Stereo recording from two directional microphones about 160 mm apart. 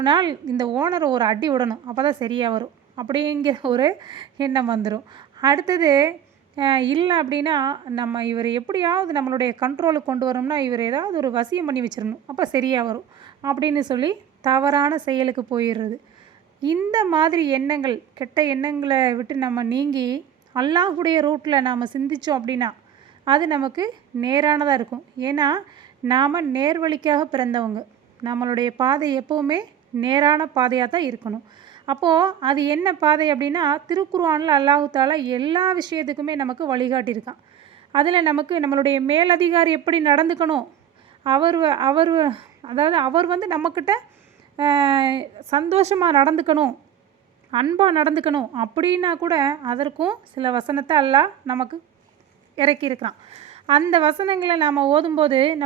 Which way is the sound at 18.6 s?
30° right (ahead or behind).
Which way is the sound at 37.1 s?
30° right (ahead or behind).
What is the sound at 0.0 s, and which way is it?
A woman's voice, 30° right (ahead or behind).